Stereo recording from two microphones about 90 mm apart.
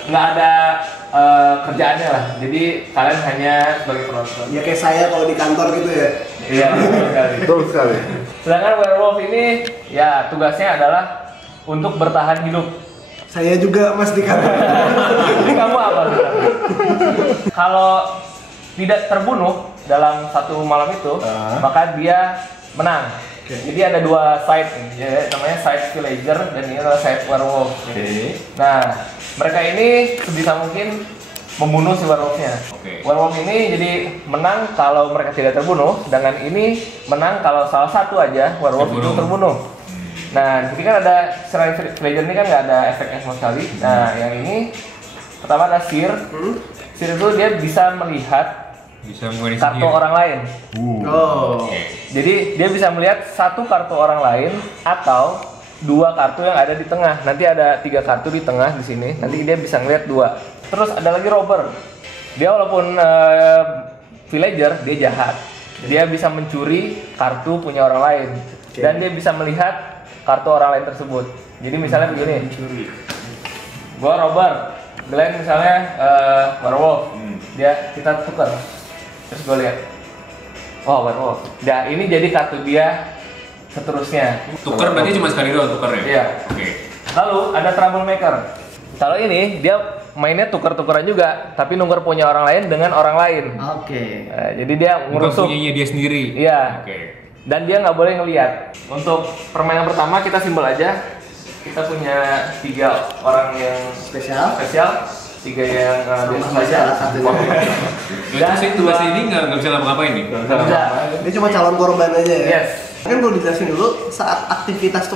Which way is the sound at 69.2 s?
35° right (ahead or behind).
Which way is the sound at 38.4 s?
10° right (ahead or behind).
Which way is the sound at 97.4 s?
40° right (ahead or behind).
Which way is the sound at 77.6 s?
5° right (ahead or behind).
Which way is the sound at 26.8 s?
5° right (ahead or behind).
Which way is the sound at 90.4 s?
35° right (ahead or behind).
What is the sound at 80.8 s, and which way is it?
Mantra, 5° right (ahead or behind).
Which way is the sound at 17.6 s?
5° right (ahead or behind).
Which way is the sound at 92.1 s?
45° right (ahead or behind).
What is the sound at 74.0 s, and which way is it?
Mantra, 15° right (ahead or behind).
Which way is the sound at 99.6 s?
15° right (ahead or behind).